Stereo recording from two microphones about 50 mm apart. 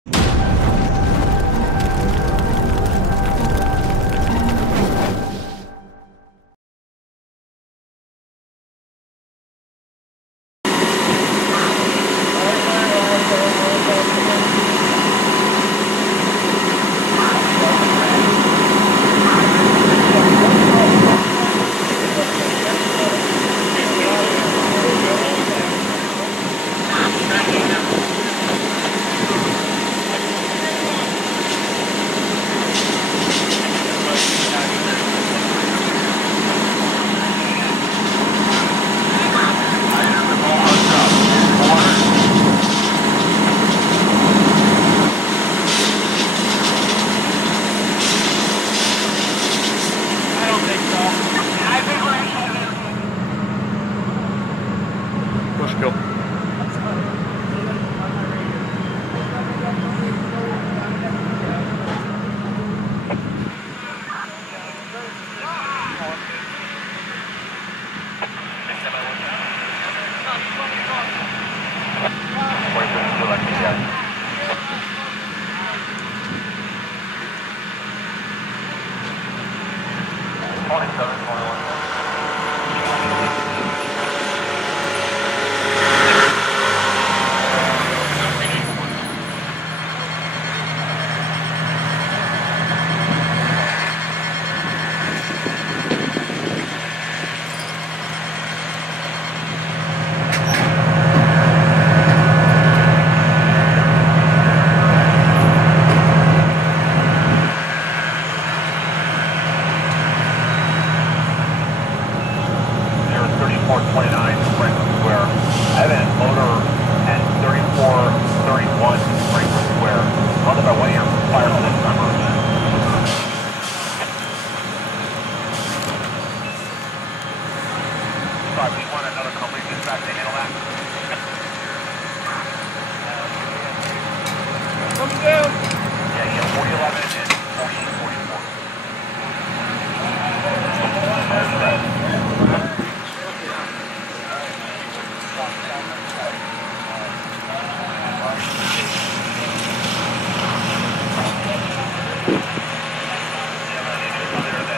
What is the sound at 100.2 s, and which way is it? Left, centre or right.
Vehicle, right.